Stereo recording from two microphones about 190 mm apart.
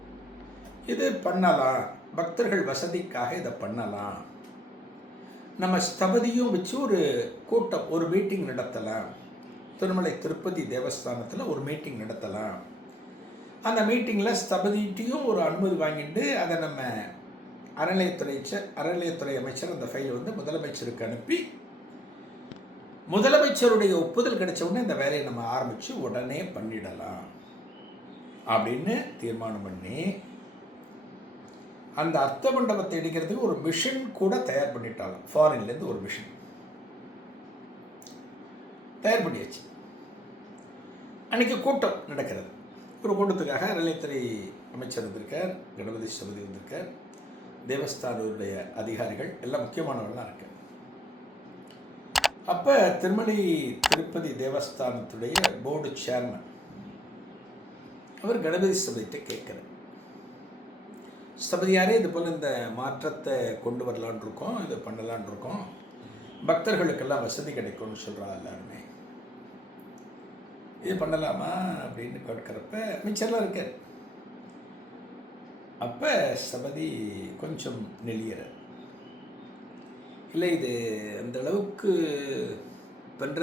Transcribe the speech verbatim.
இது பண்ணலாம், பக்தர்கள் வசதிக்காக இதை பண்ணலாம். நம்ம ஸ்தபதியும் வச்சு ஒரு கூட்டம், ஒரு மீட்டிங் நடத்தலாம். திருமலை திருப்பதி தேவஸ்தானத்தில் ஒரு மீட்டிங் நடத்தலாம். அந்த மீட்டிங்கில் ஸ்தபதிட்டையும் ஒரு அனுமதி வாங்கிட்டு அதை நம்ம அறநிலையத்துறை அறநிலையத்துறை அமைச்சர் அந்த ஃபைலை வந்து முதலமைச்சருக்கு அனுப்பி முதலமைச்சருடைய ஒப்புதல் கிடைச்ச உடனே இந்த வேலையை நம்ம ஆரம்பித்து உடனே பண்ணிடலாம் அப்படின்னு தீர்மானம் பண்ணி அந்த அர்த்த மண்டபத்தை இடிக்கிறதுக்கு ஒரு மிஷின் கூட தயார் பண்ணிட்டாலும், ஃபாரின்லேருந்து ஒரு மிஷின் தயார் பண்ணியாச்சு. அன்றைக்கி கூட்டம் நடக்கிறது. ஒரு கூட்டத்துக்காக அறநிலையத்துறை அமைச்சர் வந்திருக்கார், கணபதி ஸ்தபதி வந்திருக்கார், தேவஸ்தானுடைய அதிகாரிகள் எல்லாம் முக்கியமானவர்களாக இருக்கார். அப்போ திருமலை திருப்பதி தேவஸ்தானத்துடைய போர்டு சேர்மன் அவர் கணபதி ஸ்தபதிகிட்ட கேட்குறார், ஸ்தபதியாரே இது போல் இந்த மாற்றத்தை கொண்டு வரலான் இருக்கோம், இது பண்ணலான் இருக்கோம், பக்தர்களுக்கெல்லாம் வசதி கிடைக்கும்னு சொல்கிறா எல்லாருமே, இது பண்ணலாமா அப்படின்னு கேட்குறப்ப அமைச்சர்லாம் இருக்கார். அப்போ ஸ்தபதி கொஞ்சம் நெளியற, இல்லை இது அந்த அளவுக்கு பண்ணுற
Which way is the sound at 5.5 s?
10° left (ahead or behind).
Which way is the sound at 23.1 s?
10° left (ahead or behind).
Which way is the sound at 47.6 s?
10° left (ahead or behind).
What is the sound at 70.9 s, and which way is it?
Speech, 10° left (ahead or behind).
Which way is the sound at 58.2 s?
10° left (ahead or behind).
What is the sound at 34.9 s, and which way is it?
A man's voice, 10° left (ahead or behind).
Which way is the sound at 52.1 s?
Centre (ahead or behind).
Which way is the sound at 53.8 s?
Centre (ahead or behind).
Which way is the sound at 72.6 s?
10° left (ahead or behind).